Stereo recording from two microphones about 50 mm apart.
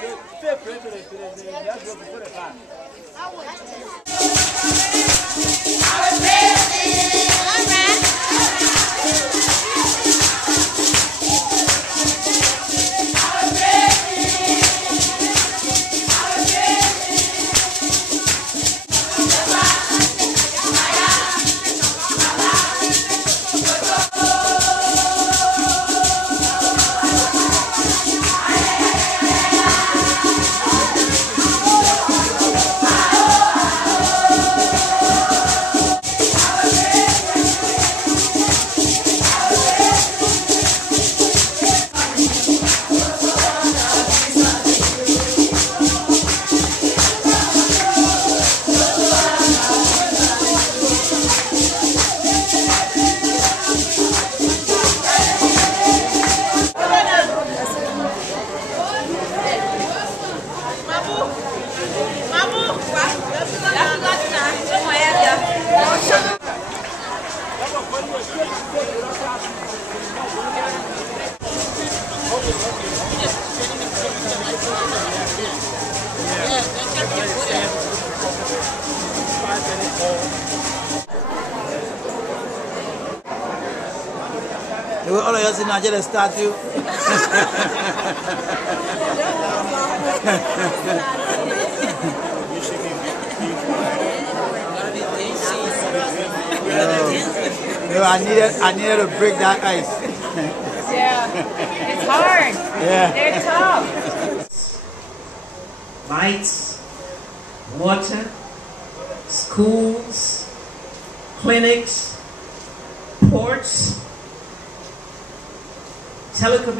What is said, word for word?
All of us in Nigeria statue. No, no, I needed, I needed to break that ice. Yeah, it's hard. Yeah, they're tough. Lights, water, schools, clinics, ports, telecommunications.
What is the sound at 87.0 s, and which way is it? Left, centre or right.
Snicker, centre.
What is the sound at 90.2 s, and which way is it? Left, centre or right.
Speech, centre.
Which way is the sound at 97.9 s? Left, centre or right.
Centre.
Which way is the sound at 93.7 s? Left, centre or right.
Centre.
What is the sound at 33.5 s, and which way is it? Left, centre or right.
Music, centre.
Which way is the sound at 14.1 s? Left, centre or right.
Left.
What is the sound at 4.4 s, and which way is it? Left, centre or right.
Music, centre.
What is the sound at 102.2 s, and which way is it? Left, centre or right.
Speech, left.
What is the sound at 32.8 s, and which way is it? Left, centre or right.
Music, right.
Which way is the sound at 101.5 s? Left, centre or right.
Centre.